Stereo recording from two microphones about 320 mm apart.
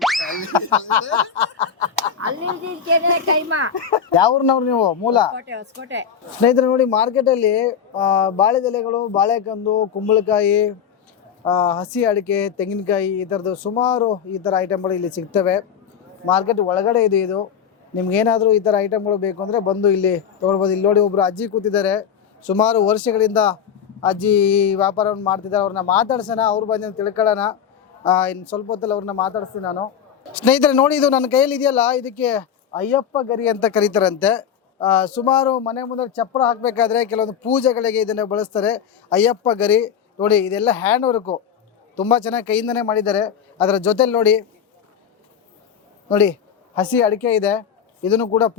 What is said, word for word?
ಯಾವ್ರವ್ರು ನೀವು? ಮೂಲ ಸ್ನೇಹಿತರೆ ನೋಡಿ, ಮಾರ್ಕೆಟ್ ಅಲ್ಲಿ ಬಾಳೆದೆಲೆಗಳು, ಬಾಳೆಕಂದು, ಕುಂಬಳಕಾಯಿ, ಹಸಿ ಅಡಿಕೆ, ತೆಂಗಿನಕಾಯಿ, ಈ ಥರದ್ದು ಸುಮಾರು ಈ ಥರ ಐಟಮ್ಗಳು ಇಲ್ಲಿ ಸಿಗ್ತವೆ. ಮಾರ್ಕೆಟ್ ಒಳಗಡೆ ಇದೆ ಇದು. ನಿಮ್ಗೇನಾದರೂ ಈ ಥರ ಐಟಮ್ಗಳು ಬೇಕು ಅಂದರೆ ಬಂದು ಇಲ್ಲಿ ತೊಗೊಳ್ಬೋದು. ಇಲ್ಲಿ ನೋಡಿ ಒಬ್ಬರು ಅಜ್ಜಿ ಕೂತಿದ್ದಾರೆ, ಸುಮಾರು ವರ್ಷಗಳಿಂದ ಅಜ್ಜಿ ವ್ಯಾಪಾರವನ್ನು ಮಾಡ್ತಿದ್ದಾರೆ. ಅವ್ರನ್ನ ಮಾತಾಡ್ಸೋಣ, ಅವ್ರು ಬಂದು ತಿಳ್ಕೊಳ್ಳೋಣ. ಇನ್ನು ಸ್ವಲ್ಪ ಹೊತ್ತಲ್ಲಿ ಅವ್ರನ್ನ ಮಾತಾಡಿಸ್ತೀನಿ ನಾನು. ಸ್ನೇಹಿತರೆ ನೋಡಿ, ಇದು ನನ್ನ ಕೈಯಲ್ಲಿ ಇದೆಯಲ್ಲ, ಇದಕ್ಕೆ ಅಯ್ಯಪ್ಪ ಗರಿ ಅಂತ ಕರೀತಾರಂತೆ. ಸುಮಾರು ಮನೆ ಮುಂದೆ ಚಪ್ಪರ ಹಾಕಬೇಕಾದ್ರೆ ಕೆಲವೊಂದು ಪೂಜೆಗಳಿಗೆ ಇದನ್ನು ಬಳಸ್ತಾರೆ. ಅಯ್ಯಪ್ಪ ಗರಿ ನೋಡಿ, ಇದೆಲ್ಲ ಹ್ಯಾಂಡ್ ವರ್ಕು, ತುಂಬ ಚೆನ್ನಾಗಿ ಕೈಯಿಂದನೇ ಮಾಡಿದ್ದಾರೆ. ಅದರ ಜೊತೆಲಿ ನೋಡಿ ನೋಡಿ ಹಸಿ ಅಡಿಕೆ ಇದೆ, ಇದನ್ನು ಕೂಡ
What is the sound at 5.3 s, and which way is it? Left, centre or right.
A child's voice, right.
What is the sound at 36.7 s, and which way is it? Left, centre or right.
Speech, centre.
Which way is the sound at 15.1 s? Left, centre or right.
Centre.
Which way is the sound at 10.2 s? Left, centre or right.
Centre.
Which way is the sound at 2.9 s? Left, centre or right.
Right.